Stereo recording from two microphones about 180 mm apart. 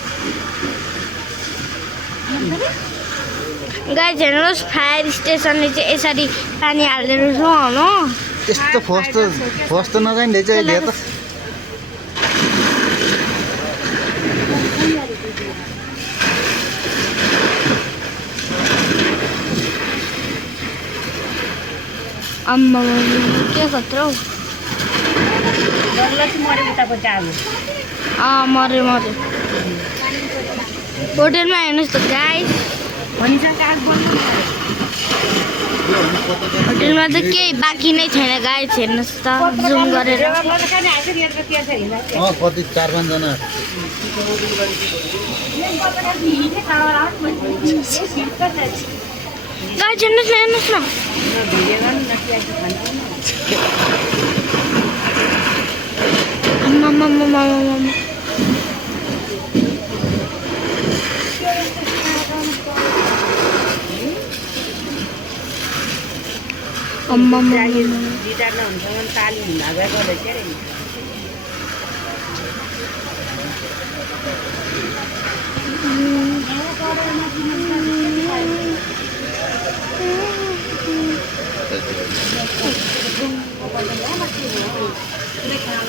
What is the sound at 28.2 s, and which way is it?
Speech, 10° left (ahead or behind).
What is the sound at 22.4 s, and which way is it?
Speech, 10° left (ahead or behind).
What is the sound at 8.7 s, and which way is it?
Speech, 20° right (ahead or behind).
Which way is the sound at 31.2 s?
5° left (ahead or behind).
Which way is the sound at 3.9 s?
5° left (ahead or behind).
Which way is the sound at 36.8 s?
Centre (ahead or behind).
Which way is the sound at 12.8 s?
15° left (ahead or behind).